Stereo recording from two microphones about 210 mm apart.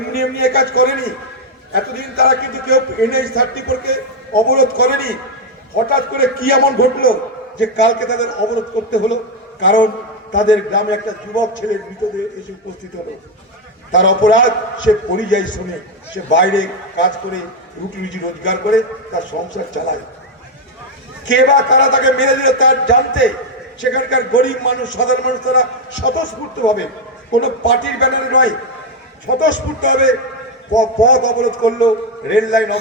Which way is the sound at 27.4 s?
60° left (ahead or behind).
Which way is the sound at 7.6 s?
55° left (ahead or behind).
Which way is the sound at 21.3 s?
60° left (ahead or behind).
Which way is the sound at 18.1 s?
60° left (ahead or behind).